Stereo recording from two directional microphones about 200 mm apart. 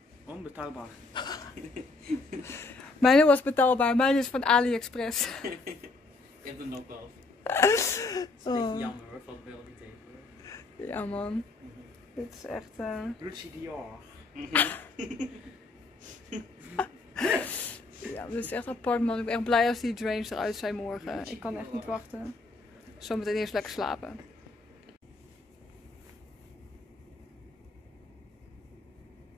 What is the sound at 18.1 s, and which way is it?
Speech, 10° left (ahead or behind).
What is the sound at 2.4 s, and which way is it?
Speech, 10° left (ahead or behind).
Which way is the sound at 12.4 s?
Centre (ahead or behind).